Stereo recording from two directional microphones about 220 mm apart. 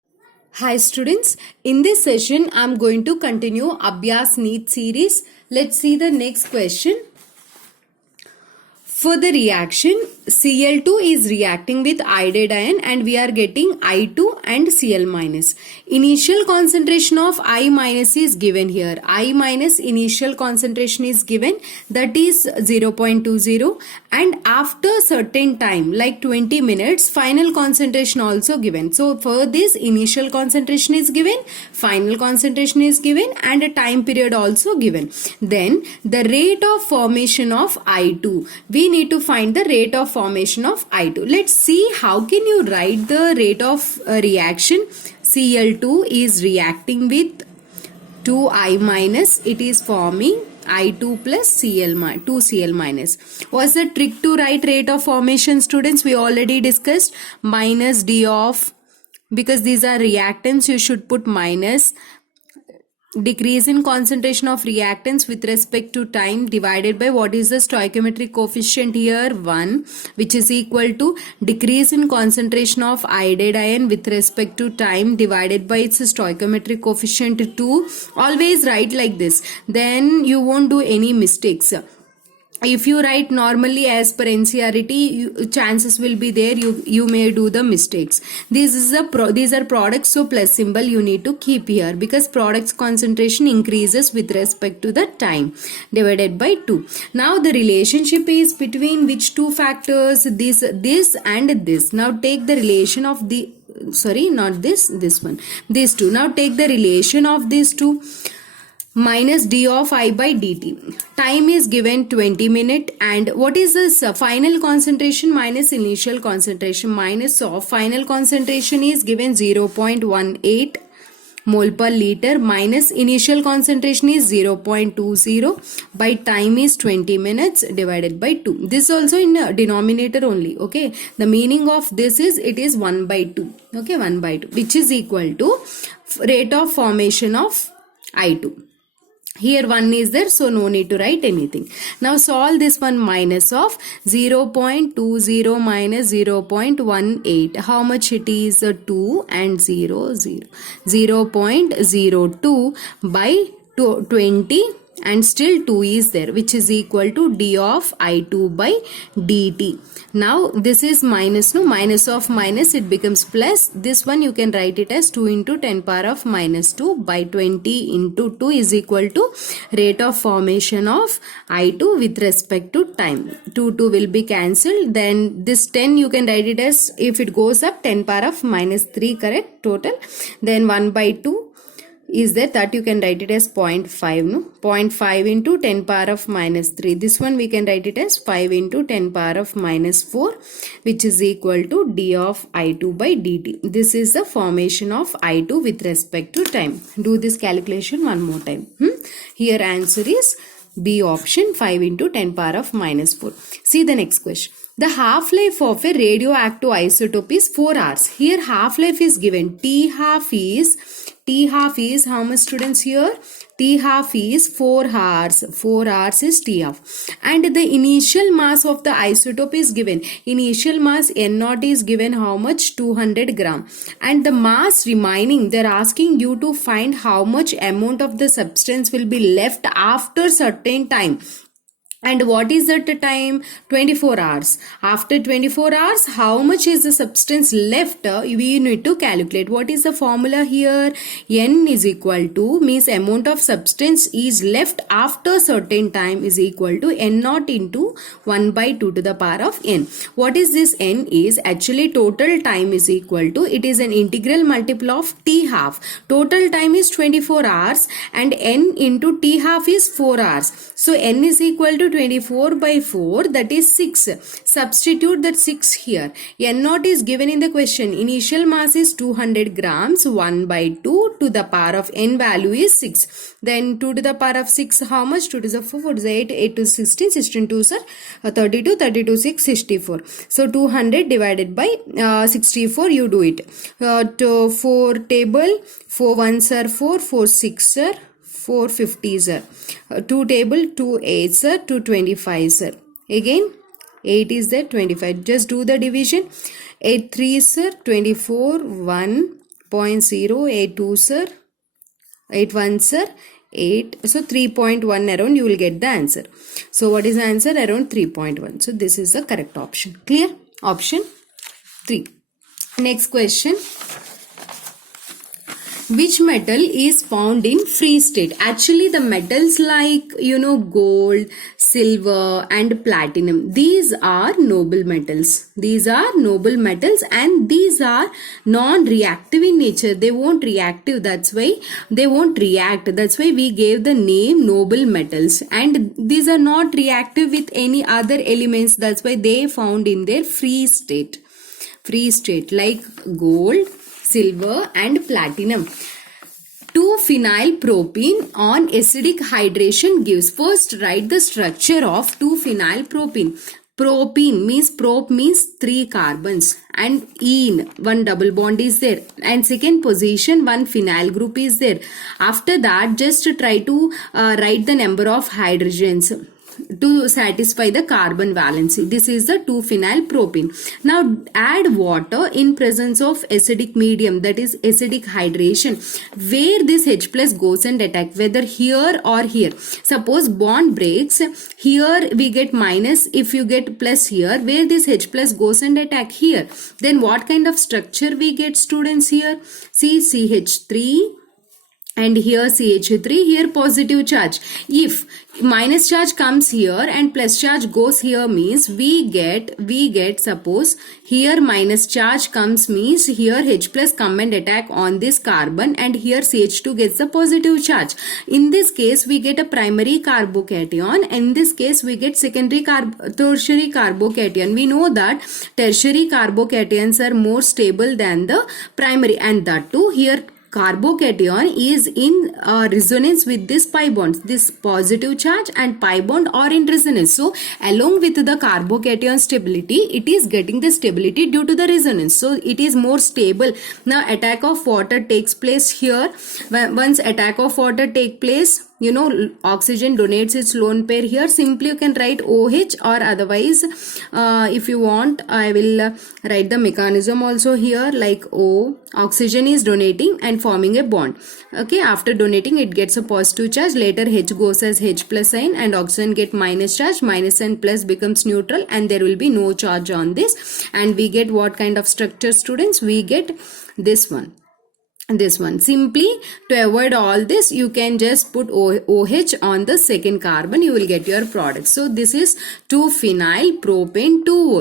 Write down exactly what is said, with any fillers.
Hi students, in this session I am going to continue Abhyas NEET series. Let's see the next question. For the reaction, C L two is reacting with iodide ion and we are getting I two and Cl minus. Initial concentration of I minus is given here. I minus initial concentration is given, that is zero point two zero, and after certain time like twenty minutes final concentration also given. So for this initial concentration is given, final concentration is given, and a time period also given. Then the rate of formation of I two. We need to find the rate of formation of I two. Let's see how can you write the rate of uh, reaction. C L two is reacting with two I minus. It is forming I two plus Cl two Cl minus. What's the trick to write rate of formation, students? We already discussed minus D of, because these are reactants, you should put minus decrease in concentration of reactants with respect to time divided by what is the stoichiometric coefficient here, one, which is equal to decrease in concentration of iodide ion with respect to time divided by its stoichiometric coefficient, two. Always write like this, then you won't do any mistakes. If you write normally as per N C R T, you, chances will be there you you may do the mistakes. This is a pro, these are products, so plus symbol you need to keep here because products concentration increases with respect to the time divided by two. Now the relationship is between which two factors? This this and this. Now take the relation of the sorry not this this one these two. Now take the relation of these two. Minus d of I by dt. Time is given twenty minutes, and what is this? Uh, final concentration minus initial concentration. Minus of final concentration is given zero point one eight mole per liter, minus initial concentration is zero point two zero, by time is twenty minutes divided by two. This is also in a denominator only. Okay, the meaning of this is it is one by two. Okay, one by two, which is equal to rate of formation of I two. Here one is there, so no need to write anything. Now solve this one. Minus of zero point two zero minus zero point one eight. How much it is? Uh, two and zero, zero. zero point zero two by twenty and still two is there, which is equal to d of I two by dt. Now this is minus, no, minus of minus, it becomes plus. This one you can write it as two into ten power of minus two by twenty into two is equal to rate of formation of I two with respect to time. two, two will be cancelled. Then this ten you can write it as, if it goes up, ten power of minus three, correct, total. Then one by two is there, that you can write it as zero point five, no? zero point five into ten power of minus three. This one we can write it as five into ten power of minus four, which is equal to d of I two by dt. This is the formation of I two with respect to time. Do this calculation one more time. Hmm? Here answer is B option, five into ten power of minus four. See the next question. The half-life of a radioactive isotope is four hours. Here half-life is given. T half is, T half is how much, students, here? T half is four hours. four hours is T half. And the initial mass of the isotope is given. Initial mass N naught is given how much? two hundred gram. And the mass remaining, they are asking you to find how much amount of the substance will be left after certain time. And what is at the time? twenty-four hours. After twenty-four hours, how much is the substance left? We need to calculate. What is the formula here? N is equal to, means amount of substance is left after certain time is equal to N naught into one by two to the power of n. What is this n is actually total time is equal to, it is an integral multiple of t half. Total time is twenty-four hours and n into t half is four hours. So n is equal to twenty-four by four, that is six. Substitute that six here. N naught is given in the question. Initial mass is two hundred grams. one by two to the power of n value is six. Then two to the power of six, how much? two to the four, four to the eight, eight to sixteen, sixteen to sir, thirty-two, thirty-two, six, sixty-four. So two hundred divided by uh, sixty-four, you do it. Uh, to four table, four ones are four, four six are four fifties are. Uh, two table, two eights are, two twenty-fives are. Again, eight is there, twenty-five. Just do the division. eight threes are twenty-four, one point zero, eight twos are, eight ones are eight. So three point one around you will get the answer. So what is the answer? Around three point one. So this is the correct option. Clear? Option three. Next question. Which metal is found in free state? Actually the metals like, you know, gold, silver and platinum, these are noble metals. These are noble metals and these are non-reactive in nature. They won't reactive. That's why they won't react. That's why we gave the name noble metals. And these are not reactive with any other elements. That's why they found in their free state. Free state like gold, silver and platinum. two phenyl propene on acidic hydration gives. First write the structure of two phenyl propene. Propene means prop means three carbons and ene one double bond is there and second position one phenyl group is there. After that just try to uh, write the number of hydrogens to satisfy the carbon valency. This is the two phenyl propene. Now add water in presence of acidic medium, that is acidic hydration, where this H plus goes and attack, whether here or here. Suppose bond breaks, here we get minus, if you get plus here, where this H plus goes and attack here, then what kind of structure we get, students? Here see C H three and here C H three, here positive charge. If minus charge comes here and plus charge goes here means we get, we get suppose here minus charge comes means here H plus come and attack on this carbon and here C H two gets the positive charge. In this case we get a primary carbocation. In this case we get secondary carb tertiary carbocation. We know that tertiary carbocations are more stable than the primary, and that too here carbocation is in uh, resonance with this pi bonds. This positive charge and pi bond are in resonance. So along with the carbocation stability, it is getting the stability due to the resonance. So it is more stable. Now attack of water takes place here. Once attack of water take place, you know, oxygen donates its lone pair here. Simply you can write O H, or otherwise uh, if you want I will uh, write the mechanism also here, like O, oxygen is donating and forming a bond. Okay, after donating it gets a positive charge, later H goes as H plus sign and oxygen get minus charge, minus and plus becomes neutral and there will be no charge on this, and we get what kind of structure, students? We get this one. This one. Simply to avoid all this, you can just put OH on the second carbon, you will get your product. So this is two phenyl propane two O.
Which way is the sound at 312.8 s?
40° right (ahead or behind).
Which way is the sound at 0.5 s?
35° right (ahead or behind).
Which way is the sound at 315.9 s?
40° right (ahead or behind).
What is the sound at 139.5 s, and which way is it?
Speech, 40° right (ahead or behind).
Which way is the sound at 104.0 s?
45° right (ahead or behind).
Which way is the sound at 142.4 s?
40° right (ahead or behind).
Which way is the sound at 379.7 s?
50° right (ahead or behind).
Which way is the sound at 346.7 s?
45° right (ahead or behind).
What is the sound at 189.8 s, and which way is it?
Speech, 40° right (ahead or behind).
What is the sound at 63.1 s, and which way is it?
A woman's voice, 45° right (ahead or behind).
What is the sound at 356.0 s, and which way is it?
Speech, 50° right (ahead or behind).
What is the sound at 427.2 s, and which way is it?
Speech, 45° right (ahead or behind).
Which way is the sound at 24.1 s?
40° right (ahead or behind).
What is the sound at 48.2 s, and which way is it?
A woman's voice, 40° right (ahead or behind).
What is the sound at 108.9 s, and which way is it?
A woman's voice, 40° right (ahead or behind).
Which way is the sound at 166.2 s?
40° right (ahead or behind).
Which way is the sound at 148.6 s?
45° right (ahead or behind).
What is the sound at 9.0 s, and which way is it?
Speech, 35° right (ahead or behind).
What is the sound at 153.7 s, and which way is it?
Speech, 45° right (ahead or behind).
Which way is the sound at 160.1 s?
40° right (ahead or behind).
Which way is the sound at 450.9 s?
50° right (ahead or behind).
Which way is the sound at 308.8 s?
40° right (ahead or behind).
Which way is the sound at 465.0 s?
50° right (ahead or behind).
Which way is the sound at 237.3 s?
40° right (ahead or behind).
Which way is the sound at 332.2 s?
45° right (ahead or behind).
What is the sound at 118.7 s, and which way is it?
Speech, 35° right (ahead or behind).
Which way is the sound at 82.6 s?
45° right (ahead or behind).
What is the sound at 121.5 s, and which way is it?
Speech, 40° right (ahead or behind).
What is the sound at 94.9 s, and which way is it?
A woman's voice, 45° right (ahead or behind).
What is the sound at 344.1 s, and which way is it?
Speech, 45° right (ahead or behind).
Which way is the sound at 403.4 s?
50° right (ahead or behind).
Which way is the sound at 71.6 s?
45° right (ahead or behind).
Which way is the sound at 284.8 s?
40° right (ahead or behind).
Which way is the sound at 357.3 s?
50° right (ahead or behind).